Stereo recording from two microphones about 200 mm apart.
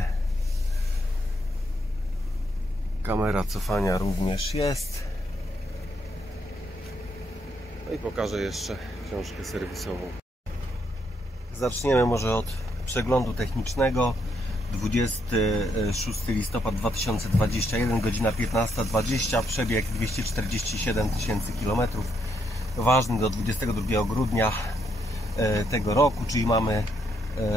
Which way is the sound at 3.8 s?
15° left (ahead or behind).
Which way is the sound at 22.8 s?
15° left (ahead or behind).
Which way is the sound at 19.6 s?
15° left (ahead or behind).